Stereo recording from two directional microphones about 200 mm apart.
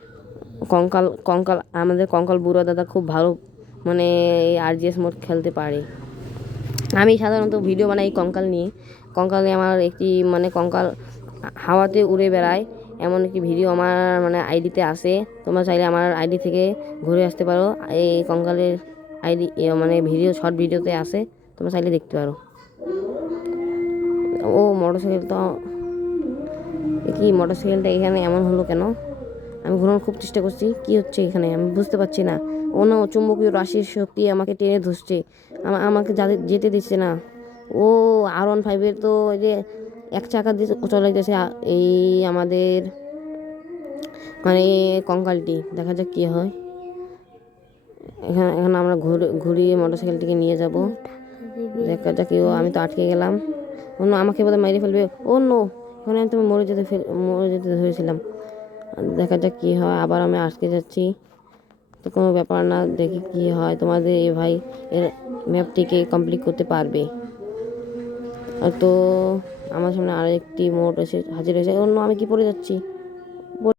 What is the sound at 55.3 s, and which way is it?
A woman's voice, 10° left (ahead or behind).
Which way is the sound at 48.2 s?
15° left (ahead or behind).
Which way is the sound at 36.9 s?
15° left (ahead or behind).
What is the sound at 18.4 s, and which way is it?
A woman's voice, 10° left (ahead or behind).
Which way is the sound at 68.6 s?
20° left (ahead or behind).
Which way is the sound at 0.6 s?
5° left (ahead or behind).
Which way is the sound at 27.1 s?
10° left (ahead or behind).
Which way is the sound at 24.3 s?
10° left (ahead or behind).